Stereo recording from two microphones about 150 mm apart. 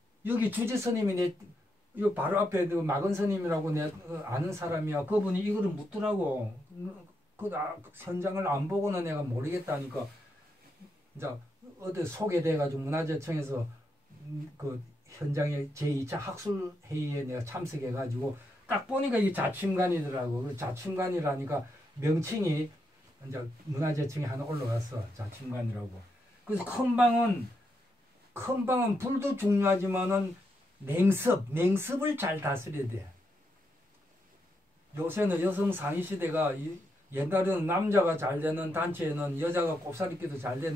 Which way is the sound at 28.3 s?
15° right (ahead or behind).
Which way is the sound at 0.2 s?
10° right (ahead or behind).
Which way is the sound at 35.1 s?
15° right (ahead or behind).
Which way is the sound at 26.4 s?
10° right (ahead or behind).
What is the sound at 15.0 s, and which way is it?
A man's voice, 20° right (ahead or behind).